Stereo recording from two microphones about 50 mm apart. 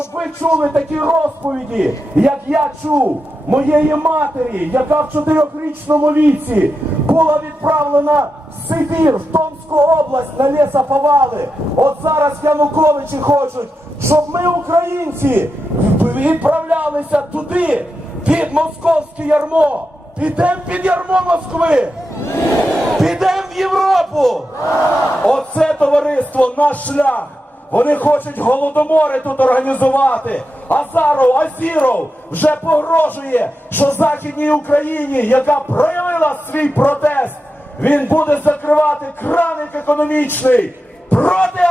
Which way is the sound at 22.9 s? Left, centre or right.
Centre.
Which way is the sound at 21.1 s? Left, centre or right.
Right.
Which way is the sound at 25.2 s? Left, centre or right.
Centre.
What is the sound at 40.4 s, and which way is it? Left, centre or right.
A man's voice, left.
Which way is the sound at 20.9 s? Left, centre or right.
Right.